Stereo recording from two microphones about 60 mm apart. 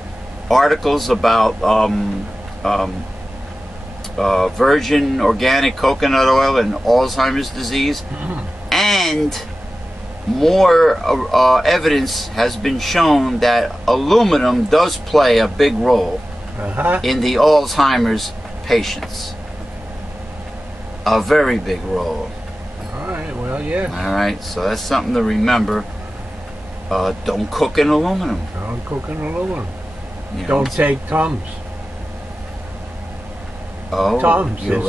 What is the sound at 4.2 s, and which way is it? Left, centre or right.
Speech, centre.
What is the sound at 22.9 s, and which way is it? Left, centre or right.
Speech, right.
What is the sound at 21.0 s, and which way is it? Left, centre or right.
Speech, centre.